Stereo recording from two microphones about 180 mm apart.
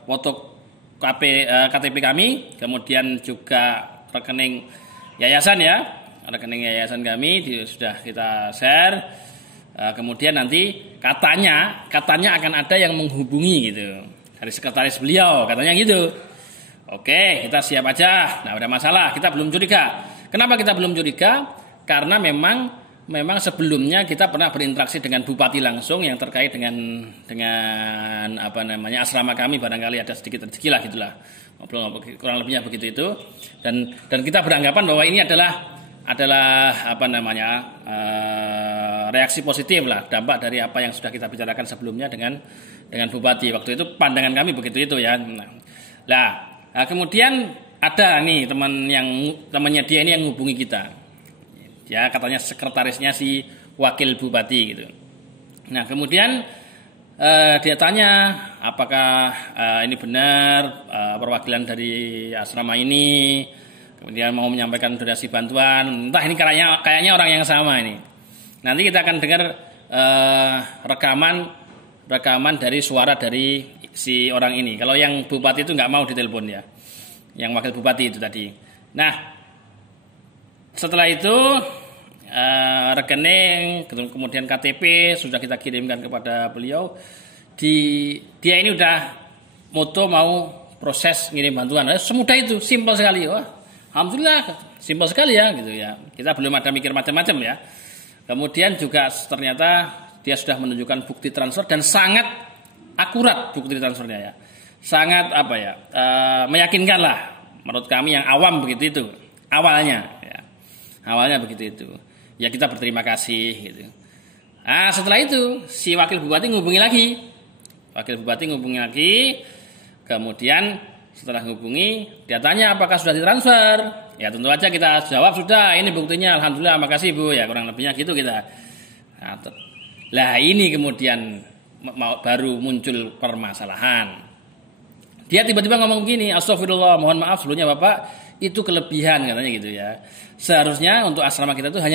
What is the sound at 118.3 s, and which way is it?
A man's voice, 55° right (ahead or behind).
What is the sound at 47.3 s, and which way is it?
A man's voice, 55° right (ahead or behind).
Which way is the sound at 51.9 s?
55° right (ahead or behind).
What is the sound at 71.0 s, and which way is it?
A man's voice, 55° right (ahead or behind).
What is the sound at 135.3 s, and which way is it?
A man's voice, 55° right (ahead or behind).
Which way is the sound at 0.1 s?
55° right (ahead or behind).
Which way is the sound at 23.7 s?
55° right (ahead or behind).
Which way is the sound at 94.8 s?
55° right (ahead or behind).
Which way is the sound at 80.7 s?
55° right (ahead or behind).